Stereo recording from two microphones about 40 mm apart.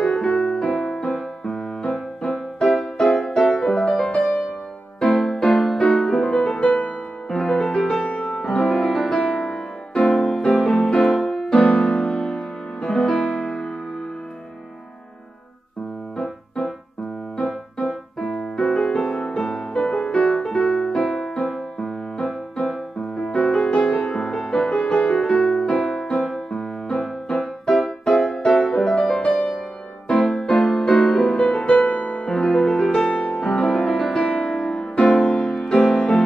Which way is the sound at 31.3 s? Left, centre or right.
Left.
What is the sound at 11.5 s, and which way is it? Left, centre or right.
Music, left.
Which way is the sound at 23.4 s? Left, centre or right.
Centre.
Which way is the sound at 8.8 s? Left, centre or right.
Centre.